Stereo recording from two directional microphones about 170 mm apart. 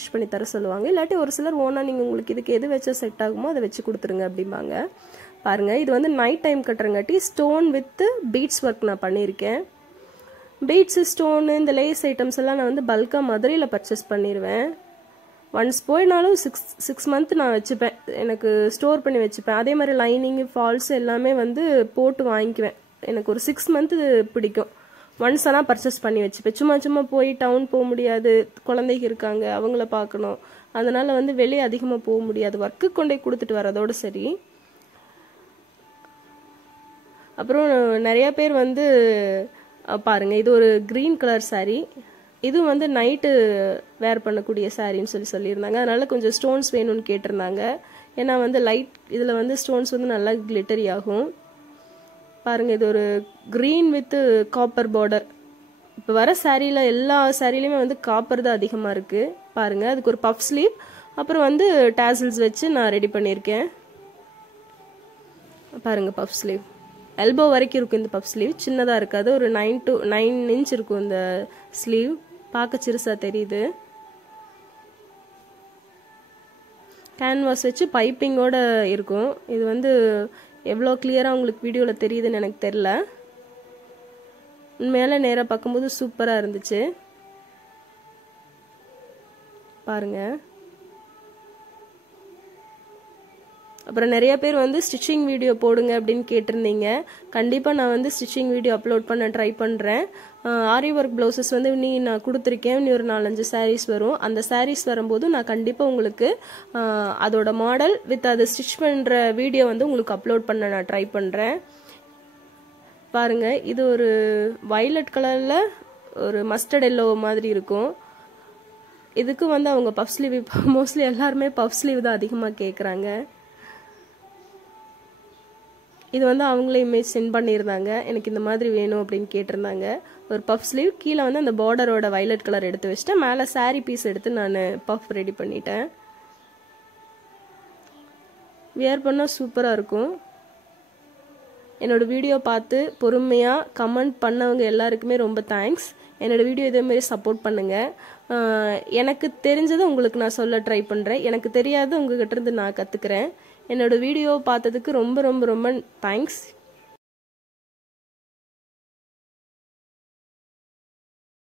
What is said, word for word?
பண்ணி தர சொல்லுவாங்க. இல்லாட்டி ஒரு சிலர் ஓனா நீங்க உங்களுக்கு இதுக்கு எது வெச்ச செட் ஆகுமோ அதை வெச்சு கொடுத்துருங்க அப்படிம்பாங்க. பாருங்க இது வந்து night time கட்டறங்காட்டி stone with beads work நான் பண்ணியிருக்கேன். பீட்ஸ் ஸ்டோன் இந்த லேஸ் ஐட்டம்ஸ் எல்லாம் நான் வந்து பல்கா மதுரையில பர்ச்சேஸ் பண்ணிடுவேன். ஒன்ஸ் போயினாலும் சிக்ஸ் சிக்ஸ் மந்த் நான் வச்சுப்பேன், எனக்கு ஸ்டோர் பண்ணி வச்சுப்பேன். அதே மாதிரி லைனிங் ஃபால்ஸ் எல்லாமே வந்து போட்டு வாங்கிக்குவேன். எனக்கு ஒரு சிக்ஸ் மந்த் பிடிக்கும். ஒன்ஸ் ஆனால் பர்ச்சேஸ் பண்ணி வச்சுப்பேன். சும்மா சும்மா போய் டவுன் போக முடியாது, குழந்தைங்க இருக்காங்க அவங்கள பார்க்கணும், அதனால வந்து வெளியே அதிகமாக போக முடியாது, ஒர்க்கு கொண்டே கொடுத்துட்டு வரதோடு சரி. அப்புறம் நிறைய பேர் வந்து பாருங்க இது ஒரு கிரீன் கலர் சாரீ, இதுவும் வந்து நைட்டு வேர் பண்ணக்கூடிய சாரின்னு சொல்லி சொல்லியிருந்தாங்க. அதனால கொஞ்சம் ஸ்டோன்ஸ் வேணும்னு கேட்டிருந்தாங்க. ஏன்னா வந்து லைட் இதில் வந்து ஸ்டோன்ஸ் வந்து நல்லா கிளிட்டரி ஆகும். பாருங்க இது ஒரு கிரீன் வித் காப்பர் பார்டர். இப்போ வர சாரியில் எல்லா சாரிலையுமே வந்து காப்பர் தான் அதிகமாக இருக்குது. பாருங்க அதுக்கு ஒரு பஃப் ஸ்லீவ் அப்புறம் வந்து டாசல்ஸ் வச்சு நான் ரெடி பண்ணியிருக்கேன். பாருங்க பஃப் ஸ்லீவ் எல்போ வரைக்கும் இருக்கும். இந்த பஃப் ஸ்லீவ் சின்னதாக இருக்காது, ஒரு நைன் டு நைன் இன்ச் இருக்கும் இந்த ஸ்லீவ், பார்க்க சிறுசா தெரியுது. கேன்வாஸ் வச்சு பைப்பிங்கோட இருக்கும். இது வந்து எவ்வளோ கிளியராக உங்களுக்கு வீடியோவில் தெரியுதுன்னு எனக்கு தெரில, உண்மையால நேராக பார்க்கும்போது சூப்பராக இருந்துச்சு. பாருங்க அப்புறம் நிறைய பேர் வந்து ஸ்டிச்சிங் வீடியோ போடுங்க அப்படின்னு கேட்டிருந்தீங்க. கண்டிப்பாக நான் வந்து ஸ்டிச்சிங் வீடியோ அப்லோட் பண்ண ட்ரை பண்ணுறேன். ஆரி ஒர்க் ப்ளவுசஸ் வந்து நீ நான் கொடுத்துருக்கேன், நீ ஒரு நாலஞ்சு சாரீஸ் வரும். அந்த சாரீஸ் வரும்போது நான் கண்டிப்பாக உங்களுக்கு அதோட மாடல் வித் அதை ஸ்டிச் பண்ணுற வீடியோ வந்து உங்களுக்கு அப்லோட் பண்ண நான் ட்ரை பண்ணுறேன். பாருங்க இது ஒரு வயலட் கலரில் ஒரு மஸ்டர்ட் எல்லோ மாதிரி இருக்கும். இதுக்கு வந்து அவங்க பஃப் ஸ்லீவ், மோஸ்ட்லி எல்லாருமே பஃப் ஸ்லீவ் தான் அதிகமாக கேட்குறாங்க. இது வந்து அவங்களே இமேஜ் சென்ட் பண்ணியிருந்தாங்க, எனக்கு இந்த மாதிரி வேணும் அப்படின்னு கேட்டிருந்தாங்க. ஒரு பஃப் ஸ்லீவ் கீழே வந்து அந்த பார்டரோட வயலட் கலர் எடுத்து வச்சுட்டேன், மேலே சாரீ பீஸ் எடுத்து நான் பஃப் ரெடி பண்ணிட்டேன். வியர் பண்ணால் சூப்பராக இருக்கும். என்னோட வீடியோ பார்த்து பொறுமையாக கமெண்ட் பண்ணவங்க எல்லாருக்குமே ரொம்ப தேங்க்ஸ். என்னோட வீடியோ இதேமாரி சப்போர்ட் பண்ணுங்கள். எனக்கு தெரிஞ்சதை உங்களுக்கு நான் சொல்ல ட்ரை பண்ணுறேன், எனக்கு தெரியாத உங்ககிட்ட இருந்து நான் கற்றுக்கிறேன். என்னோட வீடியோ பார்த்ததுக்கு ரொம்ப ரொம்ப ரொம்ப தேங்க்ஸ்.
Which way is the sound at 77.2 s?
15° right (ahead or behind).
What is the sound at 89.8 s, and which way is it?
Speech, 15° right (ahead or behind).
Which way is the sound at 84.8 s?
10° right (ahead or behind).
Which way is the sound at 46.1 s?
15° right (ahead or behind).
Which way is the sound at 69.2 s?
10° right (ahead or behind).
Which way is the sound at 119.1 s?
15° right (ahead or behind).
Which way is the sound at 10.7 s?
15° right (ahead or behind).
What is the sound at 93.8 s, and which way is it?
Speech, 15° right (ahead or behind).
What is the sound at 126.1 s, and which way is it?
A woman's voice, 15° right (ahead or behind).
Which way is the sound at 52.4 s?
15° right (ahead or behind).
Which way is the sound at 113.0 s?
15° right (ahead or behind).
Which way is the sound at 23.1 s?
15° right (ahead or behind).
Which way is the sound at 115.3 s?
15° right (ahead or behind).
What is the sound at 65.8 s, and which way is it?
A woman's voice, 15° right (ahead or behind).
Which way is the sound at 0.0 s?
15° right (ahead or behind).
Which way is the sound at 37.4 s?
15° right (ahead or behind).